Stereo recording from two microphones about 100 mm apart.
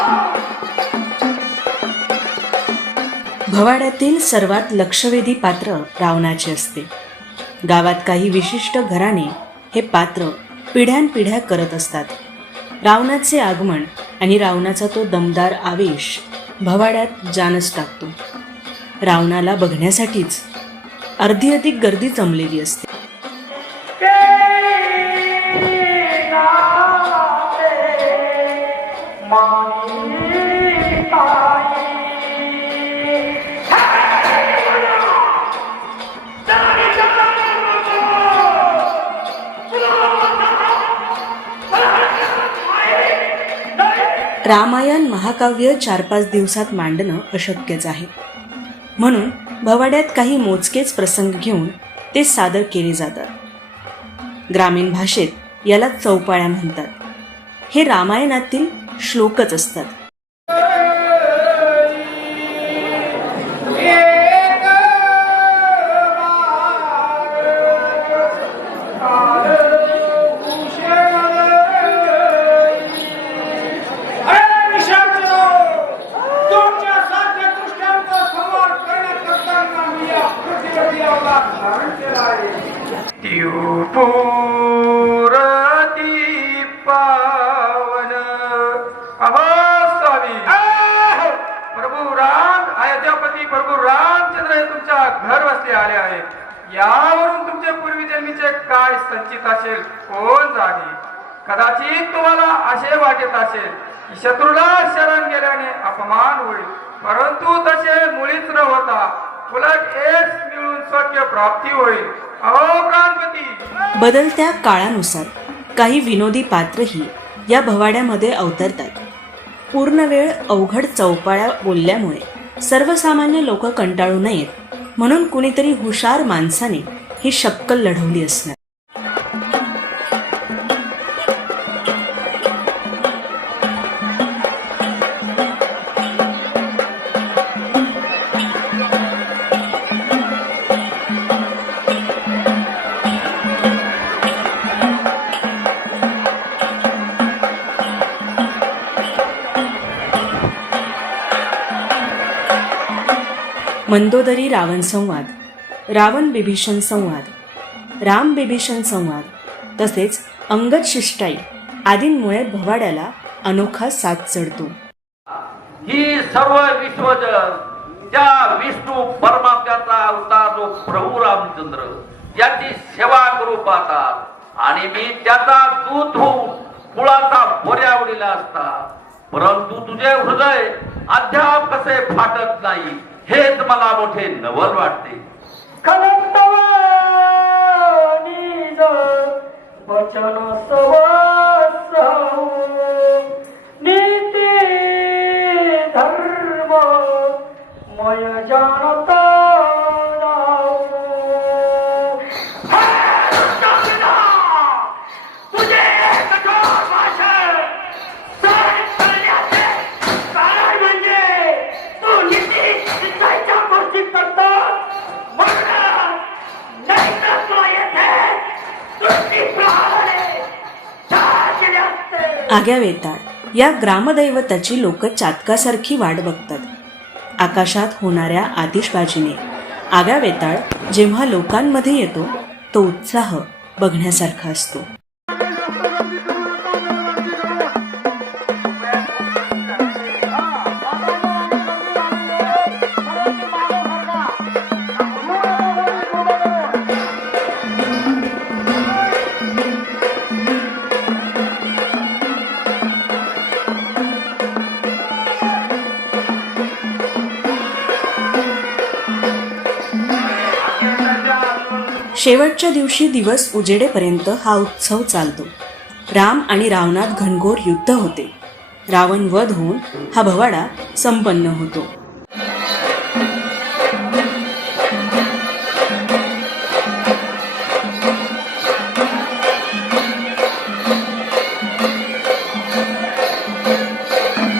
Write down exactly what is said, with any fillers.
भवाड्यातील सर्वात लक्षवेधी पात्र रावणाचे असते. गावात काही विशिष्ट घराणे हे पात्र पिढ्यानपिढ्या करत असतात. रावणाचे आगमन आणि रावणाचा तो दमदार आवेश भवाड्यात जानच टाकतो. रावणाला बघण्यासाठीच अर्धी अधिक गर्दी जमलेली असते. रामायण महाकाव्य चार पाच दिवसात मांडणं अशक्यच आहे. म्हणून भवाड्यात काही मोजकेच प्रसंग घेऊन ते सादर केले जातात. ग्रामीण भाषेत याला चौपाळ्या म्हणतात. हे रामायणातील श्लोकच असतात. प्रभू राम अयोध्यापती प्रभू रामचंद्र हे तुमच्या घर बसले आले आहेत. यावरून तुमचे पूर्वी जन्मीचे काय संचित असेल कोण जाणे. कदाचित तुम्हाला असे वाटत असेल की शत्रूला शरण गेल्याने अपमान होईल, परंतु तसे मुळीच न होता उलट एक मिळून सौख्य प्राप्ती होईल. अहो प्राणपती. बदलत्या काळानुसार काही विनोदी पात्रही या भवाड्यामध्ये अवतरतात. पूर्ण वेळ अवघड चौपाळ्या बोलल्यामुळे सर्वसामान्य लोक कंटाळू नयेत म्हणून कुणीतरी हुशार माणसाने ही शक्कल लढवली असणार. मंदोदरी रावण संवाद, रावण बिभीषण संवाद, राम बिभीषण संवाद तसेच अंगद शिष्टाई आदींमुळे भवाड्याला अनोखा साथ चढतो. ही सर्व विश्वजग त्या विष्णू परमात्म्याचा अवतार जो प्रभू रामचंद्र याची सेवा करू पाहतात आणि मी त्याचा दूत होऊन कुळाचा बोऱ्यावडीला असता, परंतु तुझे हृदय अद्याप कसे फाटत नाही हेच मला मोठे नवल वाटते. नीती धर्म मय जानता आग्यावेताळ या ग्रामदैवताची लोक चातकासारखी वाट बघतात. आकाशात होणाऱ्या आतिषबाजीने आग्यावेताळ जेव्हा लोकांमध्ये येतो तो उत्साह बघण्यासारखा असतो. शेवटच्या दिवशी दिवस उजेडेपर्यंत हा उत्सव चालतो. राम आणि रावणात घनघोर युद्ध होते. रावण वध होऊन हा भवाडा संपन्न होतो.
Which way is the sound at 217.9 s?
20° left (ahead or behind).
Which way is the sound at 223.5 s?
Centre (ahead or behind).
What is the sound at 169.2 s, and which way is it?
A man's voice, centre (ahead or behind).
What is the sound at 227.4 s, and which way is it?
Speech, centre (ahead or behind).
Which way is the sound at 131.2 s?
20° left (ahead or behind).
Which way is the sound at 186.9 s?
20° left (ahead or behind).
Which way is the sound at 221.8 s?
20° right (ahead or behind).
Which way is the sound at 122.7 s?
Centre (ahead or behind).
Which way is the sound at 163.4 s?
Centre (ahead or behind).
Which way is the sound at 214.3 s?
20° left (ahead or behind).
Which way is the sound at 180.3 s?
Centre (ahead or behind).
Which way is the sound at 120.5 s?
Centre (ahead or behind).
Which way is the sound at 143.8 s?
20° right (ahead or behind).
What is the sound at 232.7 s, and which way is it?
Speech, centre (ahead or behind).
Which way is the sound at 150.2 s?
15° right (ahead or behind).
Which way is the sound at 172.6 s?
5° right (ahead or behind).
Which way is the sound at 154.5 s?
Centre (ahead or behind).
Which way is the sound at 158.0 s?
Centre (ahead or behind).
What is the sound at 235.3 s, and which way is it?
Music, 20° right (ahead or behind).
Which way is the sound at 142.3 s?
15° left (ahead or behind).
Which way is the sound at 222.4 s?
Centre (ahead or behind).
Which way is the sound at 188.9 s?
20° left (ahead or behind).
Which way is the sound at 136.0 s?
20° left (ahead or behind).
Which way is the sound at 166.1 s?
10° right (ahead or behind).